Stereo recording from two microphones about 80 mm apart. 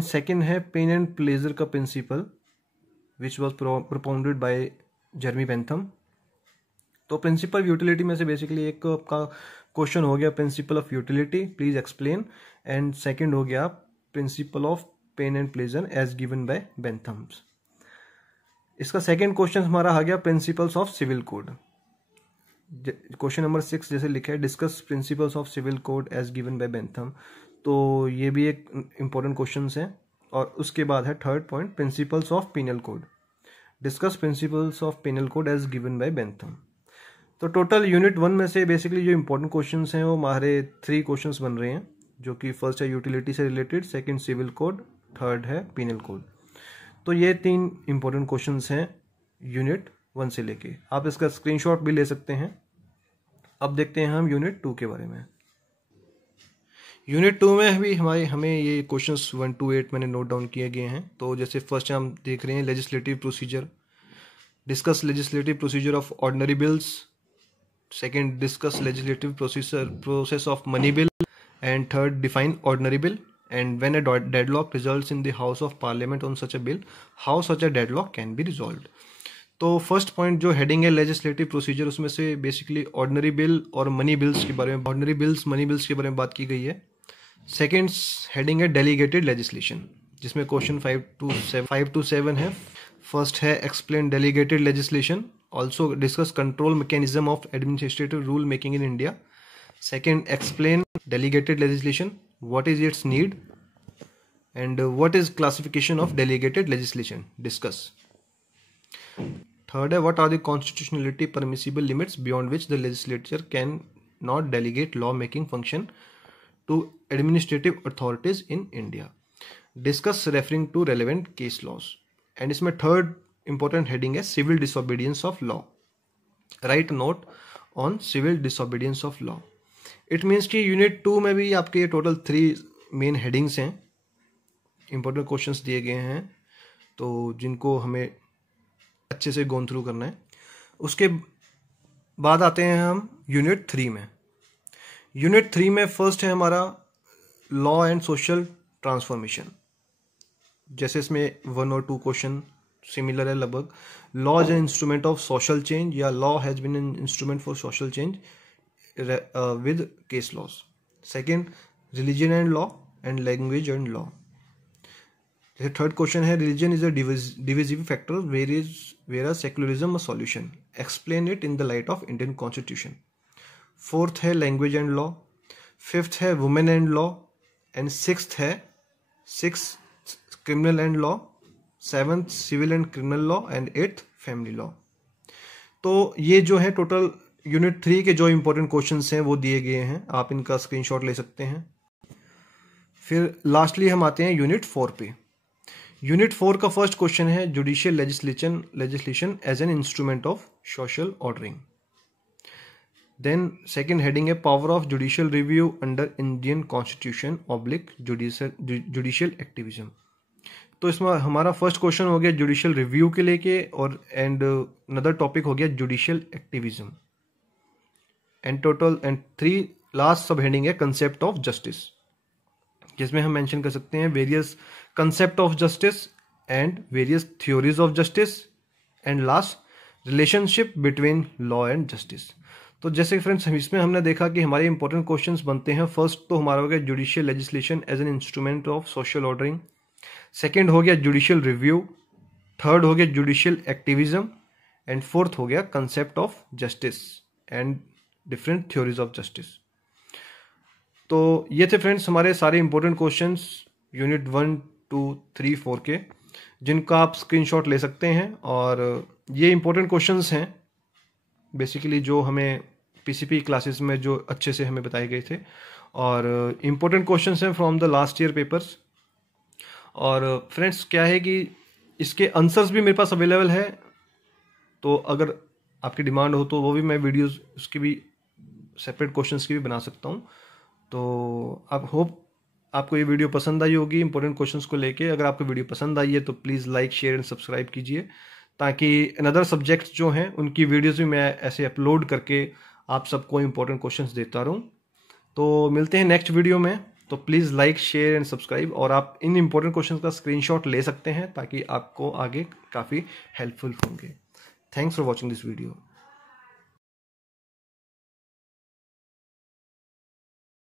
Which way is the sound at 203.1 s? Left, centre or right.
Left.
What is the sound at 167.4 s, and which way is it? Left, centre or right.
Speech, left.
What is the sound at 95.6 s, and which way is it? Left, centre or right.
Speech, centre.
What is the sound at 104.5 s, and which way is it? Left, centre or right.
Speech, centre.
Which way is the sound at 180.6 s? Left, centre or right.
Centre.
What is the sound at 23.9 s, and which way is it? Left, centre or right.
Speech, centre.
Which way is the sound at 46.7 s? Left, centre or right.
Centre.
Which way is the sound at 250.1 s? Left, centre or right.
Left.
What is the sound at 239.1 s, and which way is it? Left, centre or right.
Speech, left.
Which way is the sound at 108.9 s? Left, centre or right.
Centre.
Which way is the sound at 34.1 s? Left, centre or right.
Centre.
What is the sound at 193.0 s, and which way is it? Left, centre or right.
Speech, left.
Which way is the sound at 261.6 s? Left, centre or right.
Left.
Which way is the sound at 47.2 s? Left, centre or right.
Centre.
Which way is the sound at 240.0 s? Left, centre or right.
Left.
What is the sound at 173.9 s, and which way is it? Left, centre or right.
Speech, left.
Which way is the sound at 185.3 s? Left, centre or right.
Left.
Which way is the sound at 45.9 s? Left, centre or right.
Centre.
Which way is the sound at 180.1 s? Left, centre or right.
Left.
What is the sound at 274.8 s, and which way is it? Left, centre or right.
Speech, left.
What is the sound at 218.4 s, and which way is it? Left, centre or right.
Speech, left.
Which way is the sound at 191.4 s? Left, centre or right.
Left.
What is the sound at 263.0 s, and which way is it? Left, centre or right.
Speech, left.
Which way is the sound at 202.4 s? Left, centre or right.
Left.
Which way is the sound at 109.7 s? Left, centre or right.
Centre.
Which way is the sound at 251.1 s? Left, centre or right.
Left.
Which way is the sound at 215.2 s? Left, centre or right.
Left.